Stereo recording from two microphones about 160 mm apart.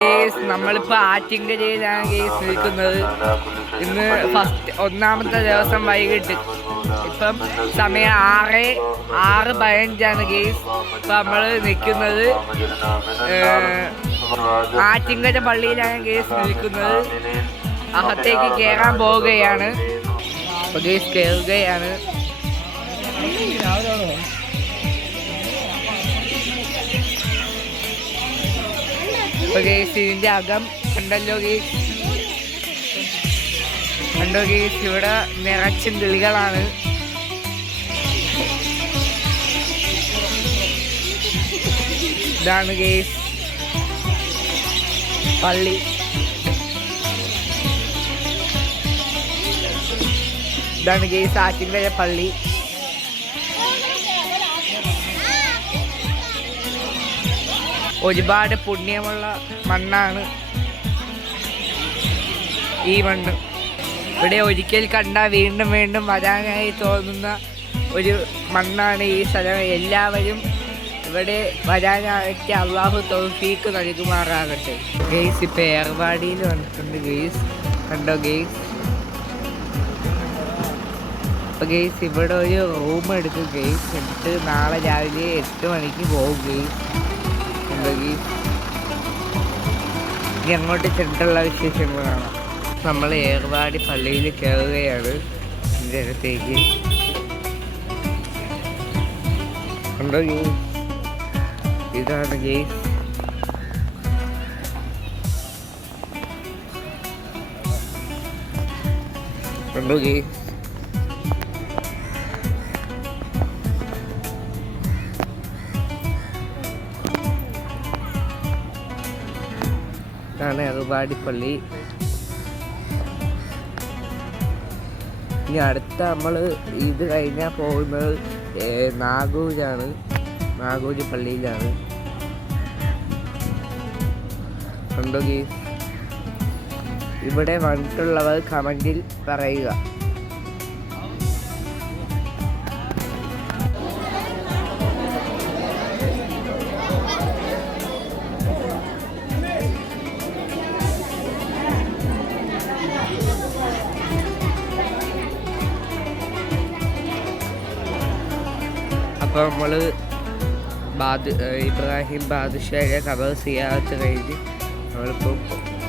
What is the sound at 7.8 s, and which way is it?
Speech, 5° left (ahead or behind).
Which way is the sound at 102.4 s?
5° left (ahead or behind).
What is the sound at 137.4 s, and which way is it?
Speech, 20° left (ahead or behind).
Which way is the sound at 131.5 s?
Centre (ahead or behind).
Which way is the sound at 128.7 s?
20° left (ahead or behind).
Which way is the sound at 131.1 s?
15° left (ahead or behind).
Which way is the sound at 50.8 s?
Centre (ahead or behind).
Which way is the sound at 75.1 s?
15° left (ahead or behind).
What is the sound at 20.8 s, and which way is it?
Speech, 5° left (ahead or behind).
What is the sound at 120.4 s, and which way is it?
Speech, 10° left (ahead or behind).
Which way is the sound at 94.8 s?
Centre (ahead or behind).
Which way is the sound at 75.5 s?
5° left (ahead or behind).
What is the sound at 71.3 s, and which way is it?
Speech, 5° left (ahead or behind).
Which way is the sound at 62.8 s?
Centre (ahead or behind).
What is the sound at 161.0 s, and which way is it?
Speech, centre (ahead or behind).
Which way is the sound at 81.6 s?
5° left (ahead or behind).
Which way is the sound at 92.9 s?
Centre (ahead or behind).